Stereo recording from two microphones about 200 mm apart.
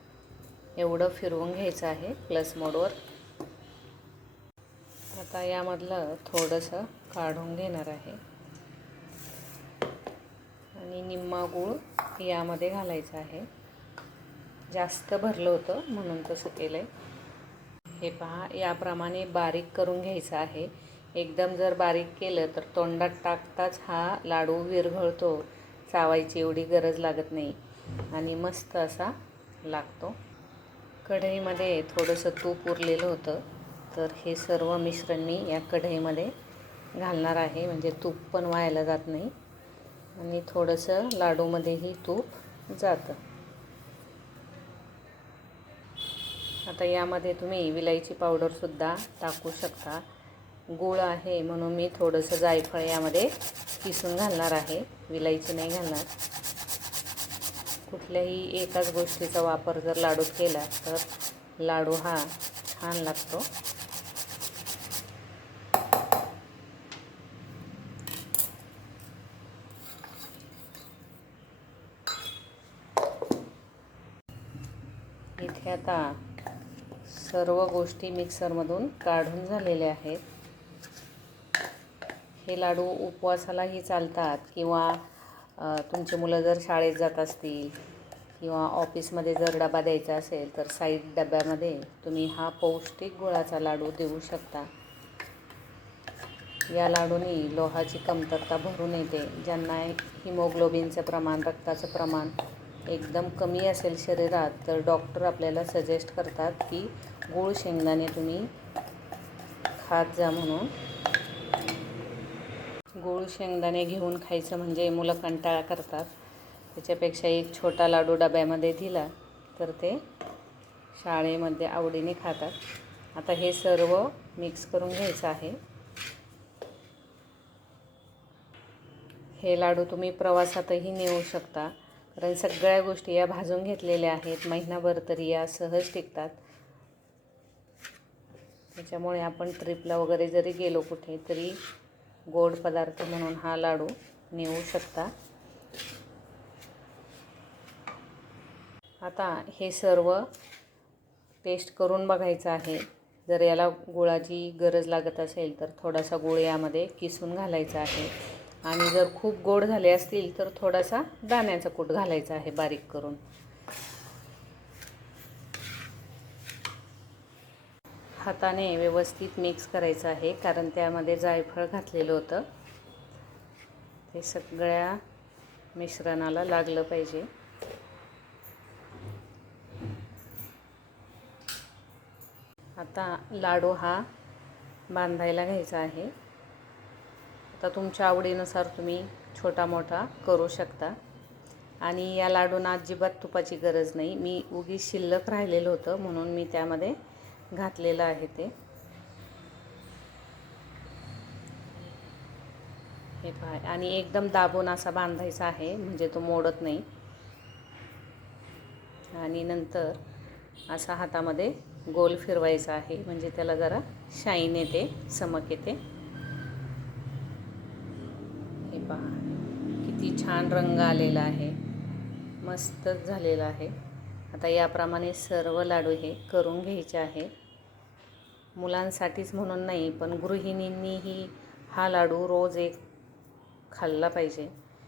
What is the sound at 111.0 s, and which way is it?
Dishes, 10° right (ahead or behind).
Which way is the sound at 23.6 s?
5° right (ahead or behind).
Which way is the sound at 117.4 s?
5° left (ahead or behind).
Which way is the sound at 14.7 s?
10° right (ahead or behind).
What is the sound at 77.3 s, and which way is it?
A woman's voice, 15° left (ahead or behind).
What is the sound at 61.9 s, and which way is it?
Speech, 20° right (ahead or behind).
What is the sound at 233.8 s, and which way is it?
Speech, 20° left (ahead or behind).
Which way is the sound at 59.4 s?
10° right (ahead or behind).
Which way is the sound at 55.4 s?
20° right (ahead or behind).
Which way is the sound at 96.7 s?
15° left (ahead or behind).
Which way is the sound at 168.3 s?
20° left (ahead or behind).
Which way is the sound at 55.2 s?
5° right (ahead or behind).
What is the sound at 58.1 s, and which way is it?
Rub, 10° right (ahead or behind).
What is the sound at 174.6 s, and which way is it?
A woman's voice, 25° left (ahead or behind).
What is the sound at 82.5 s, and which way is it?
A woman's voice, 15° left (ahead or behind).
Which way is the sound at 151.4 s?
10° right (ahead or behind).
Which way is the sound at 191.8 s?
20° left (ahead or behind).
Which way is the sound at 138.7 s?
10° right (ahead or behind).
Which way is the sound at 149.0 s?
5° right (ahead or behind).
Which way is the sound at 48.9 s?
20° right (ahead or behind).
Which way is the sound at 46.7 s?
10° right (ahead or behind).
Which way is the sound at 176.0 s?
25° left (ahead or behind).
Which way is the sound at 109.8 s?
15° left (ahead or behind).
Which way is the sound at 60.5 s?
20° right (ahead or behind).